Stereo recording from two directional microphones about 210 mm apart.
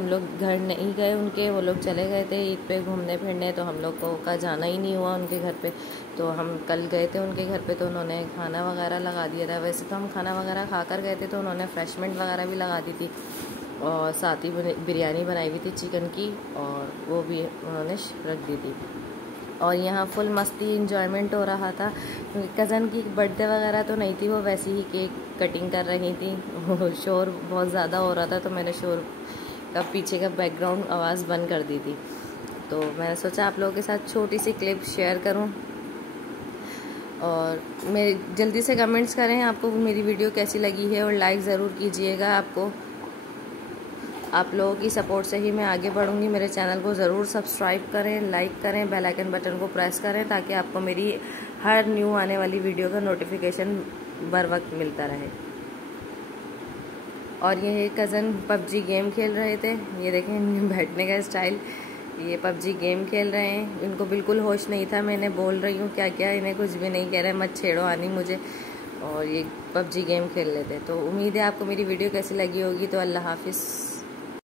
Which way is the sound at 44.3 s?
15° left (ahead or behind).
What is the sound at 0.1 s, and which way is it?
Speech, 25° left (ahead or behind).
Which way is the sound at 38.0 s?
15° left (ahead or behind).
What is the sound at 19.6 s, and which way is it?
A woman's voice, 20° left (ahead or behind).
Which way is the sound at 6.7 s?
15° left (ahead or behind).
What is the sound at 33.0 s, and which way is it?
A woman's voice, 20° left (ahead or behind).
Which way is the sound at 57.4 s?
15° left (ahead or behind).